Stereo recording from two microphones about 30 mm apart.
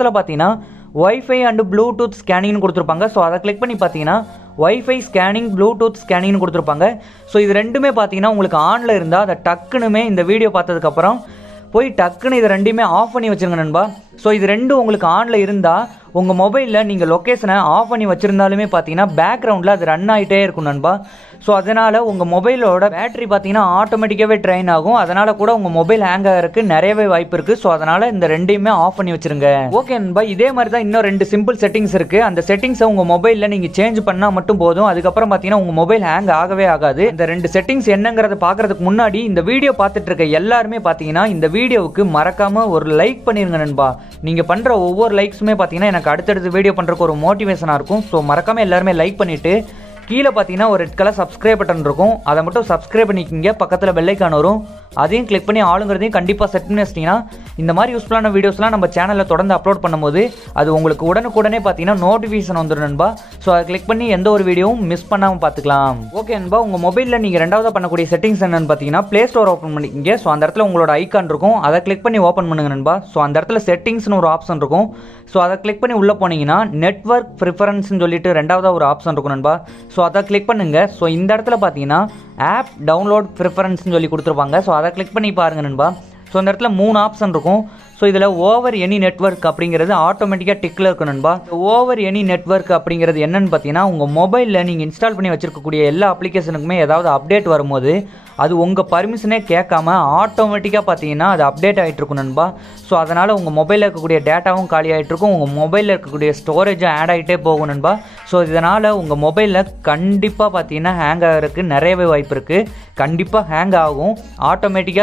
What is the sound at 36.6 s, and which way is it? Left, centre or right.
Speech, centre.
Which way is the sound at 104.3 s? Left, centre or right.
Left.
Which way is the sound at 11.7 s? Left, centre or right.
Centre.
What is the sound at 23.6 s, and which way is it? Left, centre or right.
A man's voice, left.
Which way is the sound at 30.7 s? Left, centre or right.
Centre.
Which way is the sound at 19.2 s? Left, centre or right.
Left.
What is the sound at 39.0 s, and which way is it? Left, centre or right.
A man's voice, left.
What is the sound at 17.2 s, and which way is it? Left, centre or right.
Speech, left.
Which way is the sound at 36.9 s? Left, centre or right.
Centre.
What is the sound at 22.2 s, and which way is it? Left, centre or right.
Speech, left.